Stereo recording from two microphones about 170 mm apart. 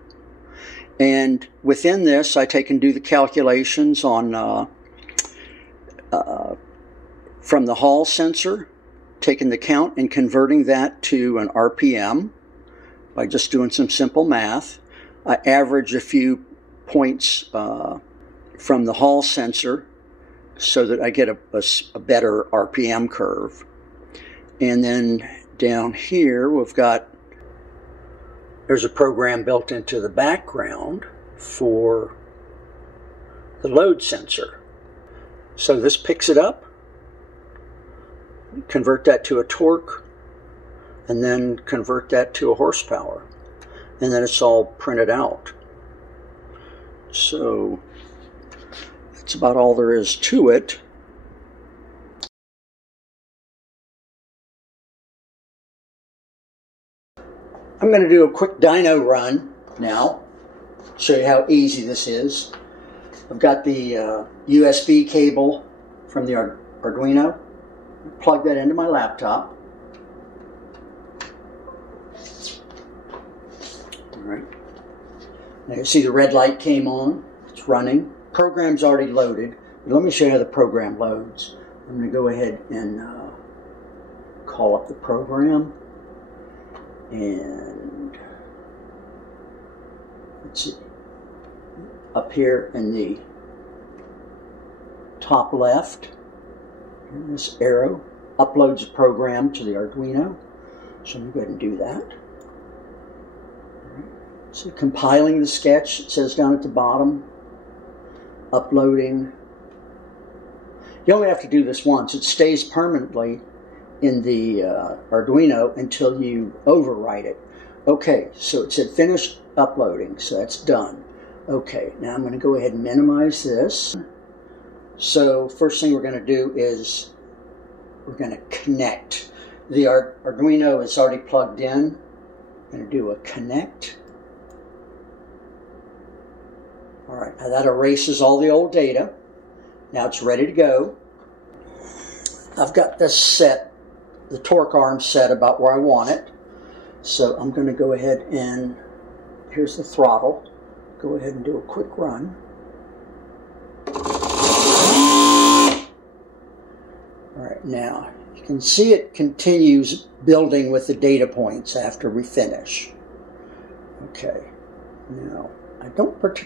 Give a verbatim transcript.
And within this, I take and do the calculations on uh, uh, from the Hall sensor, taking the count and converting that to an R P M by just doing some simple math. I average a few points uh, from the Hall sensor so that I get a, a, a better R P M curve. And then down here, we've got, there's a program built into the background for the load sensor. So this picks it up, convert that to a torque, and then convert that to a horsepower. And then it's all printed out. So that's about all there is to it. I'm going to do a quick dyno run now, show you how easy this is. I've got the uh, U S B cable from the Arduino. Plug that into my laptop. All right. Now you see the red light came on. It's running. Program's already loaded. But let me show you how the program loads. I'm going to go ahead and uh, call up the program. And let's see, up here in the top left, this arrow uploads a program to the Arduino. So I'm going to go ahead and do that. So compiling the sketch, it says down at the bottom, uploading. You only have to do this once. It stays permanently in the uh, Arduino until you overwrite it. Okay, so it said finish uploading, so that's done. Okay, now I'm going to go ahead and minimize this. So first thing we're going to do is we're going to connect. The Ar Arduino is already plugged in. I'm going to do a connect. All right, now that erases all the old data. Now it's ready to go. I've got this set, the torque arm set about where I want it. So I'm going to go ahead and, here's the throttle. Go ahead and do a quick run. All right, now you can see it continues building with the data points after we finish. Okay, now I don't particularly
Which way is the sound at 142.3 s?
60° right (ahead or behind).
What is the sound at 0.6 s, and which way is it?
Speech, 20° right (ahead or behind).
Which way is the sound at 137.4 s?
65° left (ahead or behind).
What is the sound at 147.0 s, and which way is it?
Speech, 55° right (ahead or behind).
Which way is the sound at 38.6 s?
15° right (ahead or behind).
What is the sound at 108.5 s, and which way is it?
Speech, 60° left (ahead or behind).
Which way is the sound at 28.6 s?
10° right (ahead or behind).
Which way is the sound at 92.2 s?
65° left (ahead or behind).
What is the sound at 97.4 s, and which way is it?
Speech, 60° left (ahead or behind).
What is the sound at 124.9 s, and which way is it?
Speech, 65° left (ahead or behind).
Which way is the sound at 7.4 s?
20° right (ahead or behind).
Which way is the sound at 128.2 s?
65° left (ahead or behind).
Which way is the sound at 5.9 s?
20° right (ahead or behind).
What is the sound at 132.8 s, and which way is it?
Speech, 65° left (ahead or behind).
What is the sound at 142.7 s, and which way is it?
Speech, 70° right (ahead or behind).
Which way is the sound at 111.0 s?
65° left (ahead or behind).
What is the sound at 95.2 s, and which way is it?
Speech, 65° left (ahead or behind).